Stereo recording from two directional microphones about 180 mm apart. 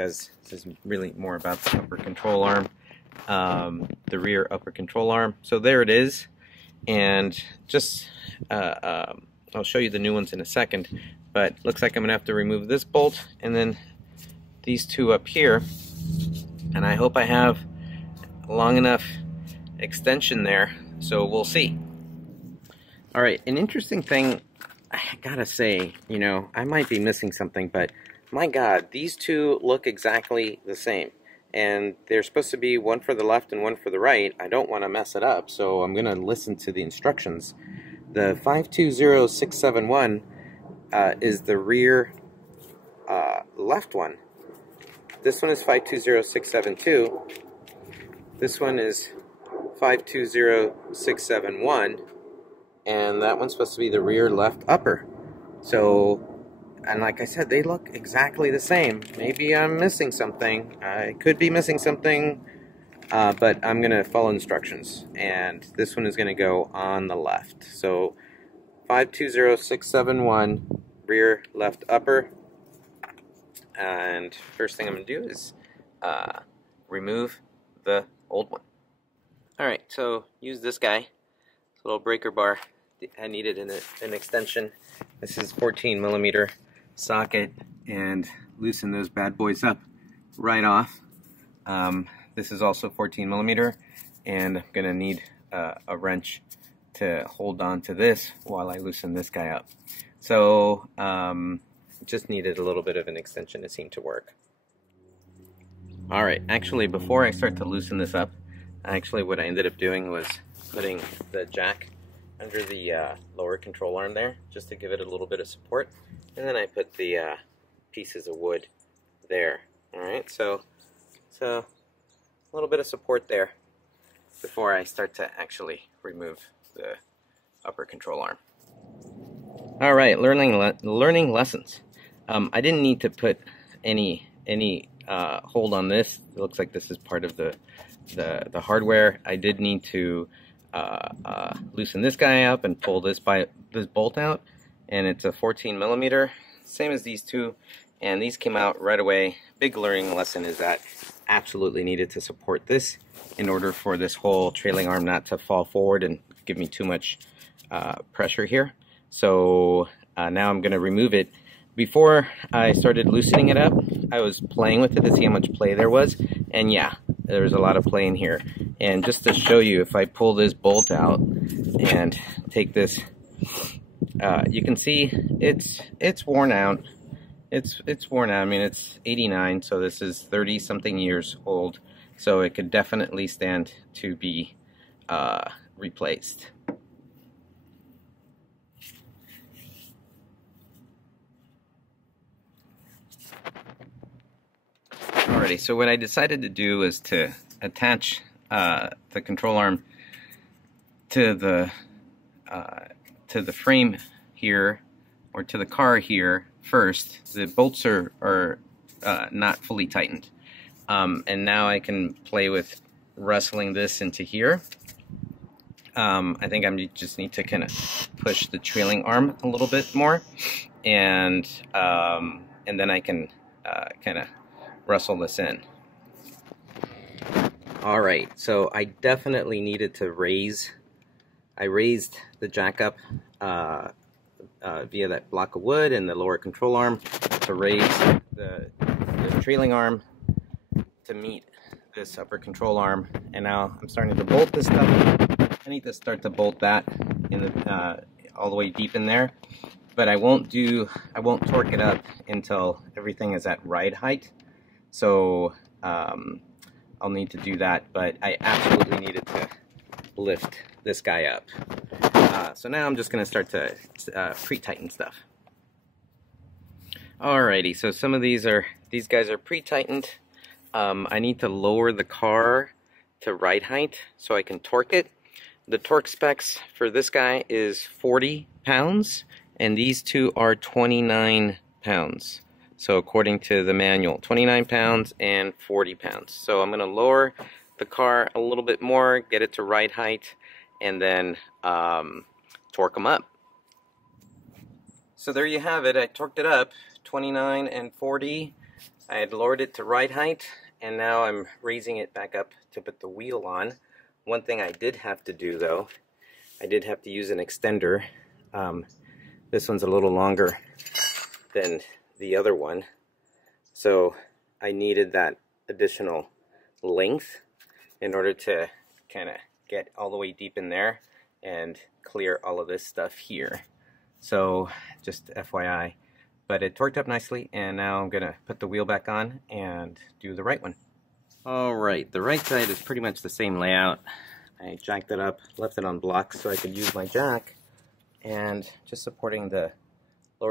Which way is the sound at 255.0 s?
20° right (ahead or behind).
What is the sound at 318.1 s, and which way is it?
Speech, 5° left (ahead or behind).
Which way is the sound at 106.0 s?
Centre (ahead or behind).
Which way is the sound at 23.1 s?
5° right (ahead or behind).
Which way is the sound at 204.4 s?
5° right (ahead or behind).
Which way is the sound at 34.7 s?
20° right (ahead or behind).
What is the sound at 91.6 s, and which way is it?
Speech, 15° right (ahead or behind).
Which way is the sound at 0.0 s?
Centre (ahead or behind).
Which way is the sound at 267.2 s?
5° right (ahead or behind).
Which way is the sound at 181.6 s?
5° right (ahead or behind).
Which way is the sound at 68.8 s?
5° right (ahead or behind).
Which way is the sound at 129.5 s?
5° right (ahead or behind).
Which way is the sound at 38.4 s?
20° right (ahead or behind).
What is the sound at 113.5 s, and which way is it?
Speech, 10° left (ahead or behind).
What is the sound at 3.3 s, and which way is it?
Speech, 5° right (ahead or behind).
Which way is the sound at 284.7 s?
5° right (ahead or behind).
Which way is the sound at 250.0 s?
20° right (ahead or behind).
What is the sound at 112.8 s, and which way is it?
Speech, 15° left (ahead or behind).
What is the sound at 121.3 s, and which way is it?
Speech, 15° left (ahead or behind).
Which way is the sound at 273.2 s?
10° right (ahead or behind).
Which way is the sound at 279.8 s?
20° left (ahead or behind).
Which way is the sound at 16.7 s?
5° right (ahead or behind).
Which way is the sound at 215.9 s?
10° right (ahead or behind).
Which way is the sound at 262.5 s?
5° right (ahead or behind).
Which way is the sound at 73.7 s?
Centre (ahead or behind).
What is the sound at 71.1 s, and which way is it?
Speech, 5° right (ahead or behind).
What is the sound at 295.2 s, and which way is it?
Speech, 5° right (ahead or behind).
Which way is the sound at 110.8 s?
5° left (ahead or behind).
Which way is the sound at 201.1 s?
5° right (ahead or behind).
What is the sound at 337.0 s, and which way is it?
Speech, 15° right (ahead or behind).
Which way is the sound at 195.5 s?
5° right (ahead or behind).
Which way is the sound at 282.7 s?
5° right (ahead or behind).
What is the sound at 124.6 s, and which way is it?
Speech, 5° right (ahead or behind).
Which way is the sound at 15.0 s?
10° left (ahead or behind).